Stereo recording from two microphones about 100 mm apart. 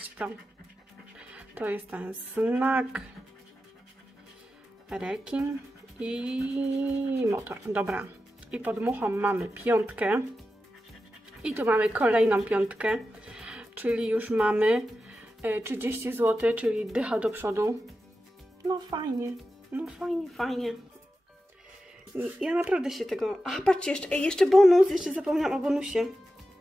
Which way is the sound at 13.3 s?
10° right (ahead or behind).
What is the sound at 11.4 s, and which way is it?
Speech, 20° right (ahead or behind).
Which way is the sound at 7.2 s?
30° right (ahead or behind).